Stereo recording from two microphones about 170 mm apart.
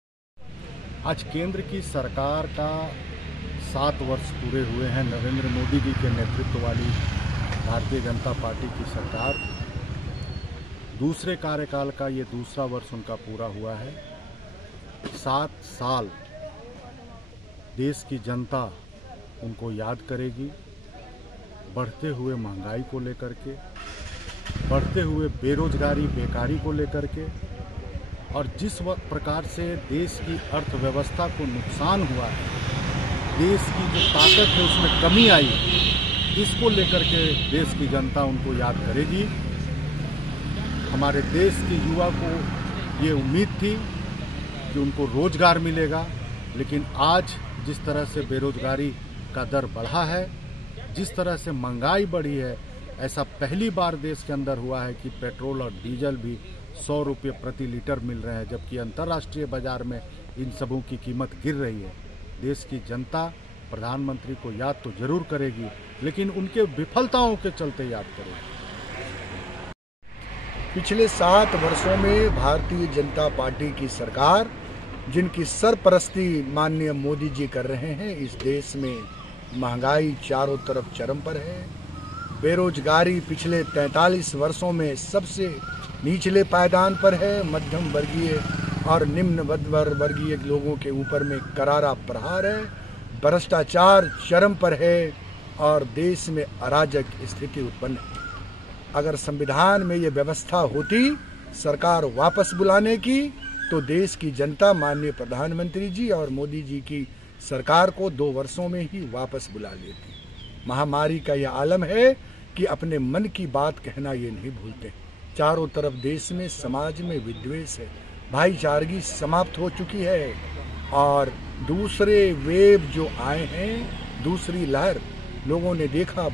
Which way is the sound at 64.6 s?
30° left (ahead or behind).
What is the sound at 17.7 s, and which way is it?
Speech, 30° left (ahead or behind).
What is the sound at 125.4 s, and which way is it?
Speech, 15° left (ahead or behind).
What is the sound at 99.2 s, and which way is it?
Speech, 10° left (ahead or behind).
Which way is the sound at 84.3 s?
10° left (ahead or behind).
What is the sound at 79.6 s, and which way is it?
Speech, 5° left (ahead or behind).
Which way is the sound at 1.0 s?
30° left (ahead or behind).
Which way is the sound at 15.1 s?
30° left (ahead or behind).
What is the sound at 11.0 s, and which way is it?
Speech, 30° left (ahead or behind).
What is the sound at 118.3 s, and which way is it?
Speech, 10° left (ahead or behind).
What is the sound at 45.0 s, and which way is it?
Speech, 30° left (ahead or behind).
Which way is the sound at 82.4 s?
5° left (ahead or behind).